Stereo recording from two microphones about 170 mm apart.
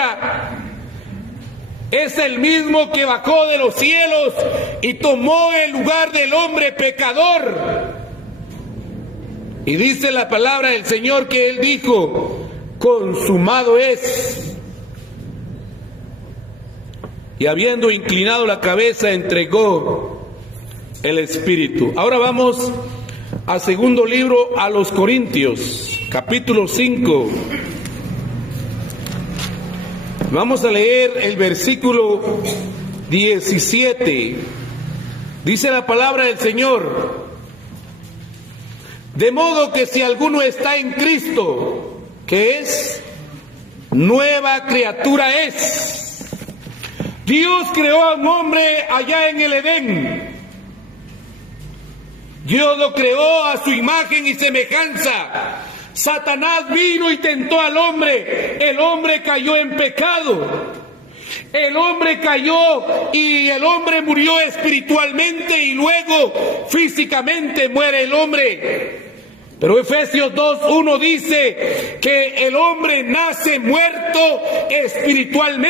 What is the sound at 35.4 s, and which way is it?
A man's voice, 30° left (ahead or behind).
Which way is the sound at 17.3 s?
35° left (ahead or behind).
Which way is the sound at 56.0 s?
45° left (ahead or behind).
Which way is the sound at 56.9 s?
35° left (ahead or behind).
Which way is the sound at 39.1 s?
35° left (ahead or behind).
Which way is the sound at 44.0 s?
35° left (ahead or behind).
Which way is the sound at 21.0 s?
35° left (ahead or behind).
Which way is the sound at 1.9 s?
35° left (ahead or behind).